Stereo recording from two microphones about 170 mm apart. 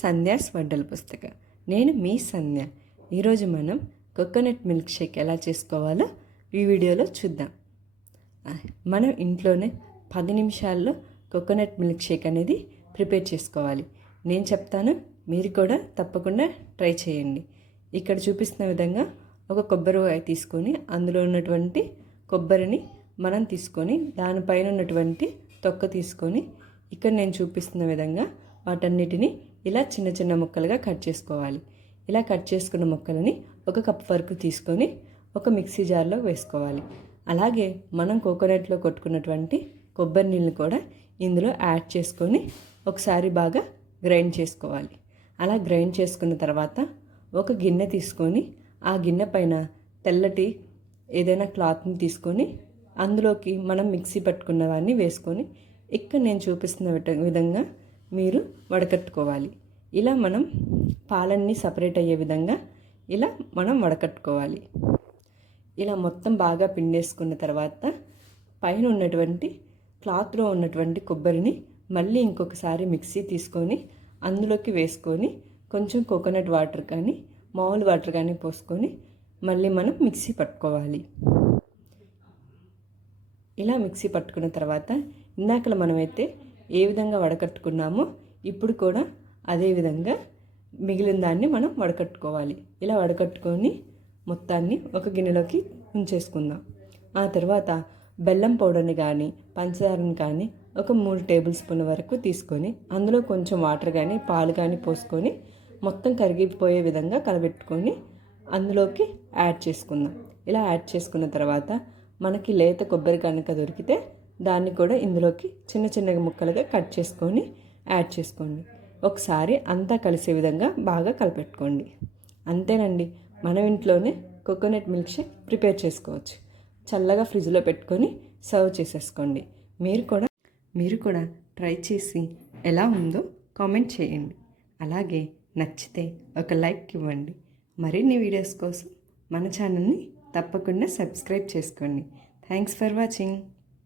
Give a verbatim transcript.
సంధ్యాస్ వంటల పుస్తకం. నేను మీ సంధ్య. ఈరోజు మనం కోకోనట్ మిల్క్ షేక్ ఎలా చేసుకోవాలో ఈ వీడియోలో చూద్దాం. మనం ఇంట్లోనే పది నిమిషాల్లో కోకోనట్ మిల్క్ షేక్ అనేది ప్రిపేర్ చేసుకోవాలి. నేను చెప్తాను, మీరు కూడా తప్పకుండా ట్రై చేయండి. ఇక్కడ చూపిస్తున్న విధంగా ఒక కొబ్బరికాయ తీసుకొని అందులో ఉన్నటువంటి కొబ్బరిని మనం తీసుకొని దానిపైన ఉన్నటువంటి తొక్క తీసుకొని ఇక్కడ నేను చూపిస్తున్న విధంగా వాటన్నిటిని ఇలా చిన్న చిన్న ముక్కలుగా కట్ చేసుకోవాలి. ఇలా కట్ చేసుకున్న ముక్కలని ఒక కప్ వరకు తీసుకొని ఒక మిక్సీ జార్లో వేసుకోవాలి. అలాగే మనం కోకోనట్లో కొట్టుకున్నటువంటి కొబ్బరి నీళ్ళని కూడా ఇందులో యాడ్ చేసుకొని ఒకసారి బాగా గ్రైండ్ చేసుకోవాలి. అలా గ్రైండ్ చేసుకున్న తర్వాత ఒక గిన్నె తీసుకొని ఆ గిన్నె పైన తెల్లటి ఏదైనా క్లాత్ని తీసుకొని అందులోకి మనం మిక్సీ పట్టుకున్నవన్నీ వేసుకొని ఇక్కడ నేను చూపిస్తున్న విధంగా మీరు వడకట్టుకోవాలి. ఇలా మనం పాలన్నీ సపరేట్ అయ్యే విధంగా ఇలా మనం వడకట్టుకోవాలి. ఇలా మొత్తం బాగా పిండేసుకున్న తర్వాత పైన ఉన్నటువంటి క్లాత్లో ఉన్నటువంటి కొబ్బరిని మళ్ళీ ఇంకొకసారి మిక్సీ తీసుకొని అందులోకి వేసుకొని కొంచెం కోకోనట్ వాటర్ కానీ మామూలు వాటర్ కానీ పోసుకొని మళ్ళీ మనం మిక్సీ పట్టుకోవాలి. ఇలా మిక్సీ పట్టుకున్న తర్వాత ఇందాకలా మనమైతే ఏ విధంగా వడకట్టుకున్నామో ఇప్పుడు కూడా అదే విధంగా మిగిలిన దాన్ని మనం వడకట్టుకోవాలి. ఇలా వడకట్టుకొని మొత్తాన్ని ఒక గిన్నెలోకి ఉంచేసుకుందాం. ఆ తర్వాత బెల్లం పౌడర్ని కానీ పంచదారని కానీ ఒక మూడు టేబుల్ స్పూన్ల వరకు తీసుకొని అందులో కొంచెం వాటర్ కానీ పాలు కానీ పోసుకొని మొత్తం కరిగిపోయే విధంగా కలబెట్టుకొని అందులోకి యాడ్ చేసుకుందాం. ఇలా యాడ్ చేసుకున్న తర్వాత మనకి లేత కొబ్బరి కనుక దొరికితే దాన్ని కూడా ఇందులోకి చిన్న చిన్నగా ముక్కలుగా కట్ చేసుకొని యాడ్ చేసుకోండి. ఒకసారి అంతా కలిసే విధంగా బాగా కలిపెట్టుకోండి. అంతేనండి, మనం ఇంట్లోనే కోకోనట్ మిల్క్ షేక్ ప్రిపేర్ చేసుకోవచ్చు. చల్లగా ఫ్రిడ్జ్లో పెట్టుకొని సర్వ్ చేసేసుకోండి. మీరు కూడా మీరు కూడా ట్రై చేసి ఎలా ఉందో కామెంట్ చేయండి. అలాగే నచ్చితే ఒక లైక్ ఇవ్వండి. మరిన్ని వీడియోస్ కోసం మన ఛానల్ని తప్పకుండా సబ్స్క్రైబ్ చేసుకోండి. Thanks for watching.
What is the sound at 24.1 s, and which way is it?
A woman's voice, 45° right (ahead or behind).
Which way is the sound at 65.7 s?
40° right (ahead or behind).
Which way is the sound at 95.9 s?
40° right (ahead or behind).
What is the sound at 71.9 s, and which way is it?
A woman's voice, 40° right (ahead or behind).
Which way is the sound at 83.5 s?
40° right (ahead or behind).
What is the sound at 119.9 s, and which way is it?
Speech, 40° right (ahead or behind).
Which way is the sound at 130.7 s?
55° right (ahead or behind).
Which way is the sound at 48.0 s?
40° right (ahead or behind).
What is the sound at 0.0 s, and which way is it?
A woman's voice, 50° right (ahead or behind).